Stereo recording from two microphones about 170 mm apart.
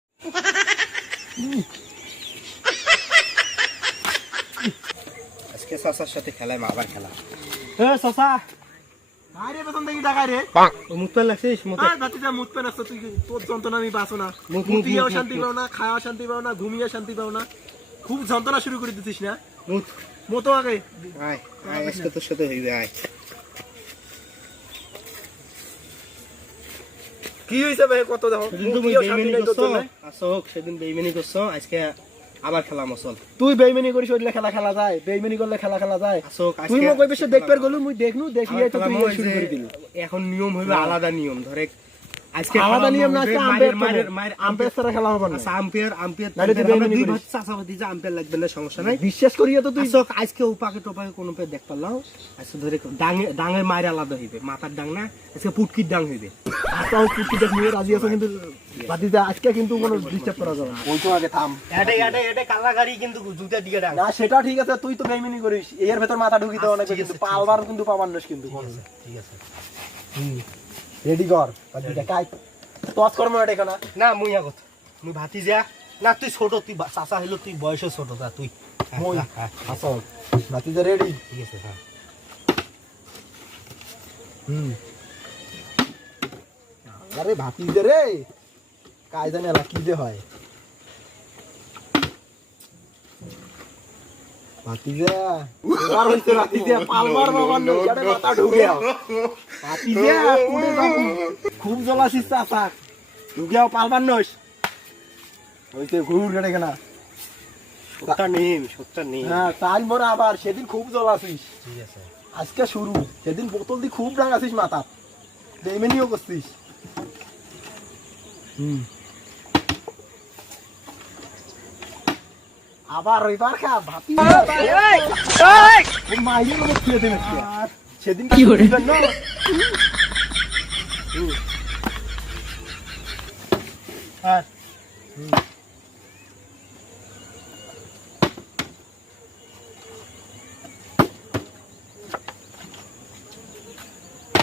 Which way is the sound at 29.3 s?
10° right (ahead or behind).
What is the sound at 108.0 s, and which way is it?
Speech, 10° right (ahead or behind).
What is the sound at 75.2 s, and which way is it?
Speech, 50° right (ahead or behind).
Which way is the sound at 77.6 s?
40° right (ahead or behind).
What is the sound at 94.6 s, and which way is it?
Speech, 5° right (ahead or behind).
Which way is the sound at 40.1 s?
10° right (ahead or behind).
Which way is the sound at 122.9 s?
10° right (ahead or behind).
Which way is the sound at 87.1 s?
10° right (ahead or behind).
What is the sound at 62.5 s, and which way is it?
A man's voice, 45° right (ahead or behind).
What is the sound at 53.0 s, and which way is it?
A man's voice, 10° right (ahead or behind).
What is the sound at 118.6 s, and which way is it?
Speech, 15° right (ahead or behind).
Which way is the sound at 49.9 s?
20° right (ahead or behind).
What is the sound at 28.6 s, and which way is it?
A man's voice, 5° right (ahead or behind).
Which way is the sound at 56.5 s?
Centre (ahead or behind).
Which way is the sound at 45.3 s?
10° right (ahead or behind).